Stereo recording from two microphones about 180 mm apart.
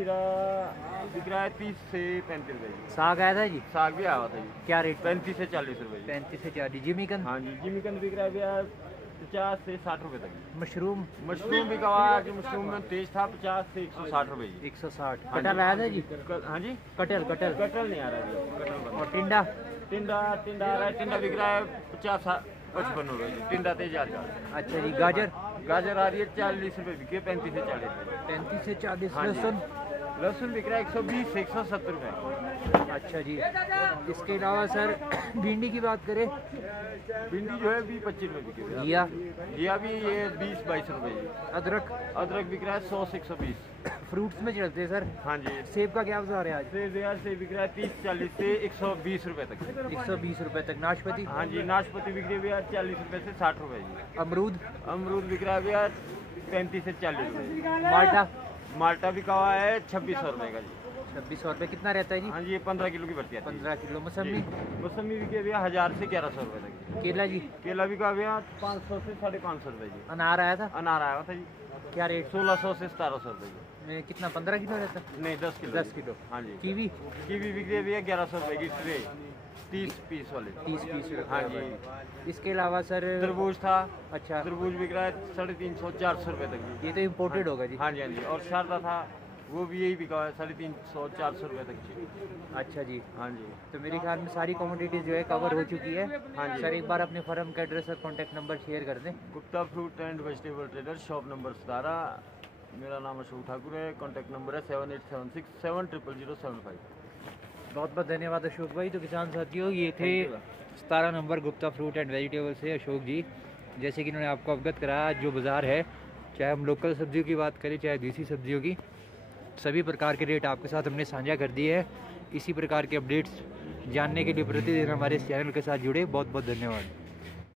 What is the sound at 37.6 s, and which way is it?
A man's voice, 10° right (ahead or behind).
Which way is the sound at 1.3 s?
Centre (ahead or behind).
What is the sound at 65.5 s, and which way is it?
Speech, 5° left (ahead or behind).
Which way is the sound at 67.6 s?
Centre (ahead or behind).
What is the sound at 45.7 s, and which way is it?
Speech, 20° right (ahead or behind).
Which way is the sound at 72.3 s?
5° left (ahead or behind).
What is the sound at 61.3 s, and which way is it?
Speech, 25° right (ahead or behind).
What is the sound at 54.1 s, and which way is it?
Speech, 20° right (ahead or behind).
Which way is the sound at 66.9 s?
20° right (ahead or behind).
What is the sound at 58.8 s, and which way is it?
Speech, 5° left (ahead or behind).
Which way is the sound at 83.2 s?
Centre (ahead or behind).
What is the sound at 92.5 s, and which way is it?
A man's voice, 20° right (ahead or behind).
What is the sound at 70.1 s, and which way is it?
Speech, 15° right (ahead or behind).